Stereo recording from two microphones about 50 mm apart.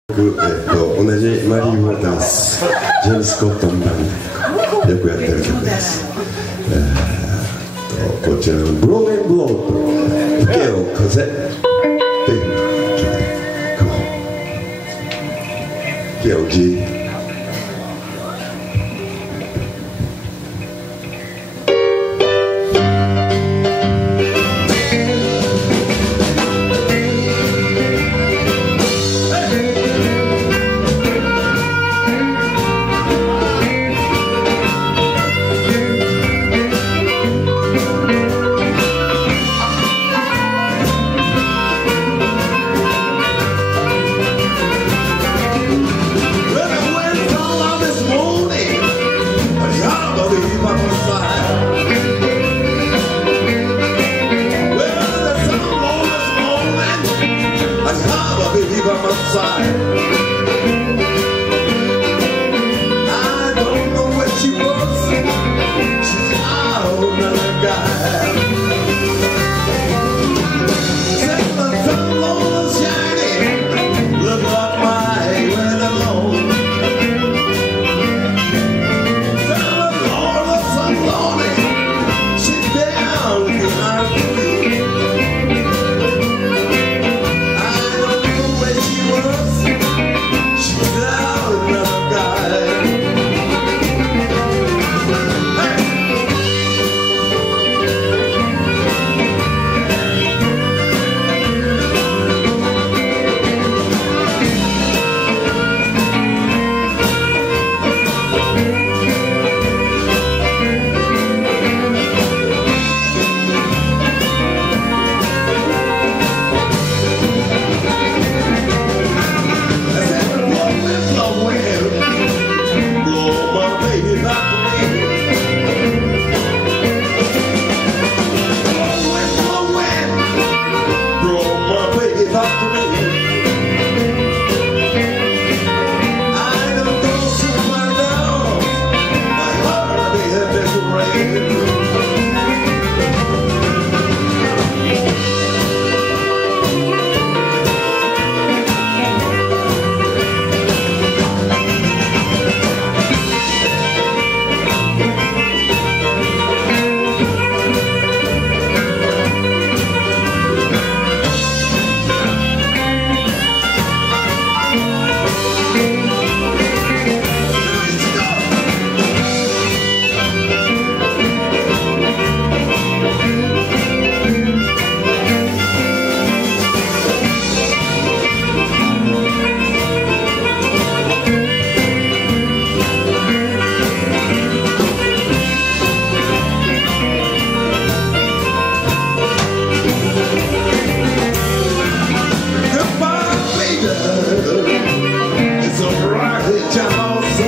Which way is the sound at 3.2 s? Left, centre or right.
Left.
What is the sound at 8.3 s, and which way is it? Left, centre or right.
Speech, left.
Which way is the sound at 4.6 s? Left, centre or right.
Right.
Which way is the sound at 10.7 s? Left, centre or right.
Left.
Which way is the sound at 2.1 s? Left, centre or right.
Right.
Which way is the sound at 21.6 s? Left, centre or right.
Left.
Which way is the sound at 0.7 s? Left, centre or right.
Left.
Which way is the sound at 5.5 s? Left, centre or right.
Right.